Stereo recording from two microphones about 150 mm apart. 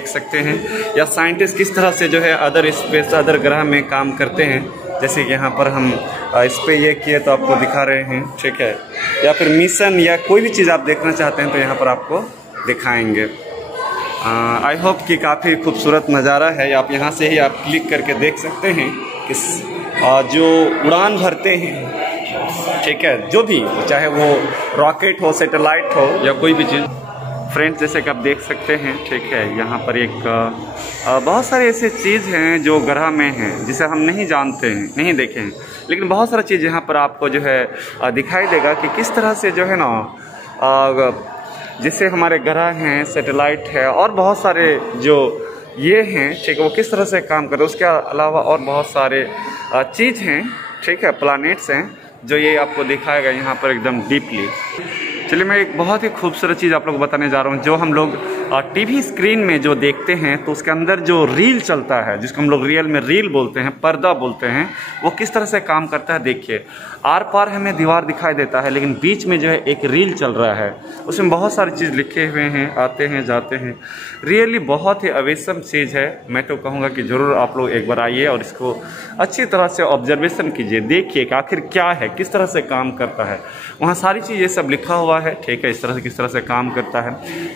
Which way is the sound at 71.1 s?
20° right (ahead or behind).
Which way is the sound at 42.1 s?
30° right (ahead or behind).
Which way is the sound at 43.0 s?
5° left (ahead or behind).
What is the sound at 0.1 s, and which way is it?
Speech, 5° left (ahead or behind).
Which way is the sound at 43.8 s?
20° right (ahead or behind).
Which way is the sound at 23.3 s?
30° right (ahead or behind).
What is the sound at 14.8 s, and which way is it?
Speech, 15° right (ahead or behind).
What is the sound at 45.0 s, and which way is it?
Speech, 35° right (ahead or behind).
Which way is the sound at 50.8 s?
20° right (ahead or behind).